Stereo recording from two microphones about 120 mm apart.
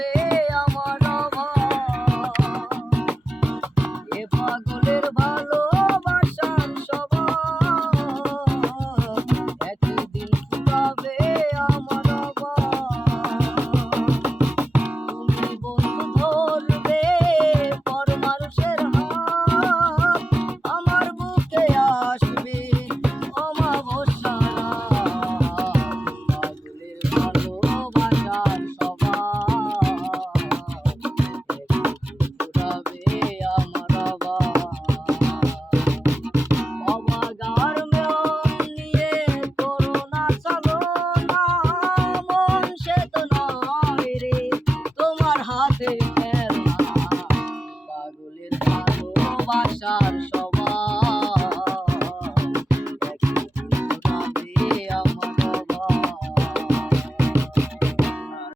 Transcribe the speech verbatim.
পাগলের ভালোবাসার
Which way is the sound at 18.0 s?
10° right (ahead or behind).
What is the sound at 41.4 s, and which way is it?
Music, 5° left (ahead or behind).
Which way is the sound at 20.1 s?
10° right (ahead or behind).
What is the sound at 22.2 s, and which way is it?
Music, 10° right (ahead or behind).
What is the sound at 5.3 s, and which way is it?
Music, 20° right (ahead or behind).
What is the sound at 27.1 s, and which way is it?
Music, 5° right (ahead or behind).